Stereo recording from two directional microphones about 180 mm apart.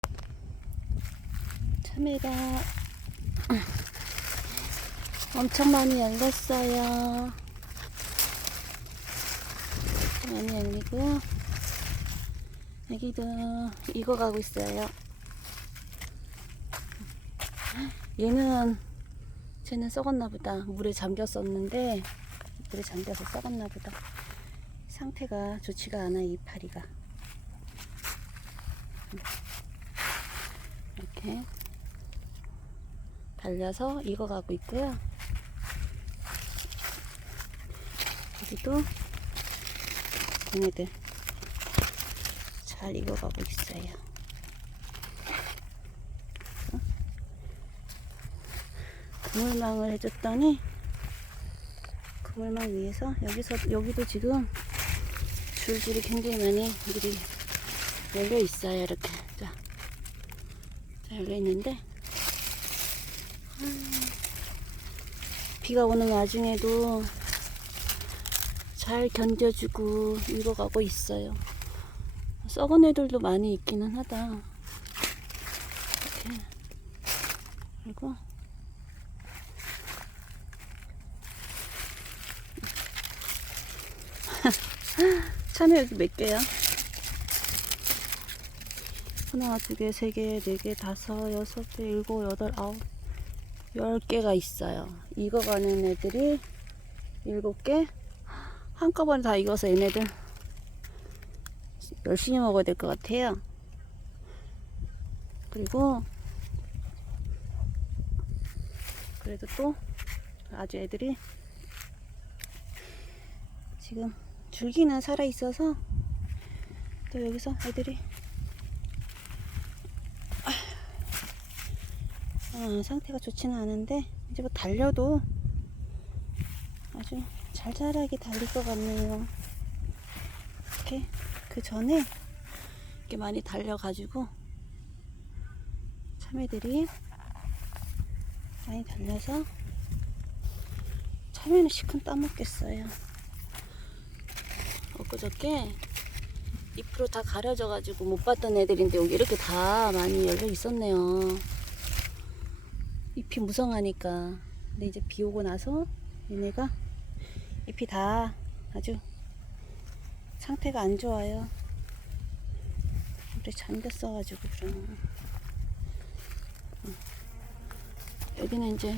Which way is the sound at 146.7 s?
Centre (ahead or behind).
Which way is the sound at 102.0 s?
10° right (ahead or behind).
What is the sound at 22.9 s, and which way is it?
Speech, 15° right (ahead or behind).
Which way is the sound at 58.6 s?
Centre (ahead or behind).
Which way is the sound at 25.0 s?
10° right (ahead or behind).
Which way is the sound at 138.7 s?
Centre (ahead or behind).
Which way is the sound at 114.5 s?
5° right (ahead or behind).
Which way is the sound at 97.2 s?
15° right (ahead or behind).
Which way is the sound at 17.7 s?
10° right (ahead or behind).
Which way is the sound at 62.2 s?
30° right (ahead or behind).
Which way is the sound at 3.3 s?
10° right (ahead or behind).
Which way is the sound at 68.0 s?
15° right (ahead or behind).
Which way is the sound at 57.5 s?
55° left (ahead or behind).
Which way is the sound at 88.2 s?
60° right (ahead or behind).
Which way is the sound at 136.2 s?
Centre (ahead or behind).